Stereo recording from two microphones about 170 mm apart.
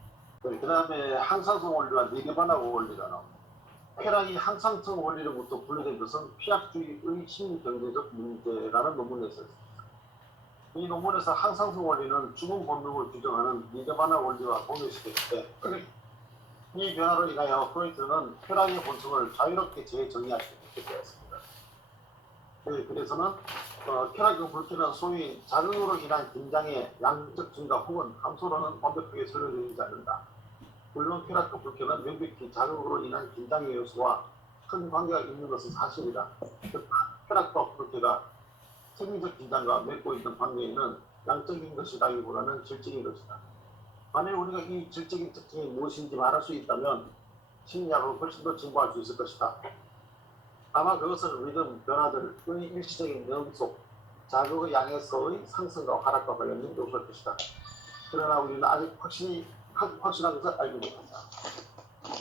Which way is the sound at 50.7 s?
10° left (ahead or behind).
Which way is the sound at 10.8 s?
15° left (ahead or behind).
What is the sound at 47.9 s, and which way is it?
Speech, 15° left (ahead or behind).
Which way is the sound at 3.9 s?
15° left (ahead or behind).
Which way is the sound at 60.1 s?
20° left (ahead or behind).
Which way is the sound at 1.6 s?
10° left (ahead or behind).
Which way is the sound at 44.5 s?
20° left (ahead or behind).